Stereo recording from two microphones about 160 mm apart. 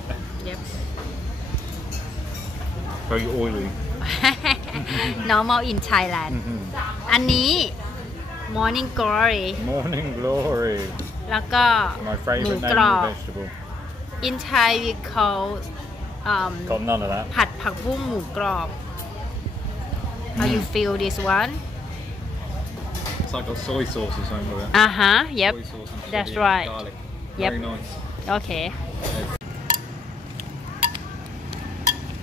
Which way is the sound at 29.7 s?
60° right (ahead or behind).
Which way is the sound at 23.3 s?
5° left (ahead or behind).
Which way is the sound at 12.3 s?
20° right (ahead or behind).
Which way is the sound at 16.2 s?
Centre (ahead or behind).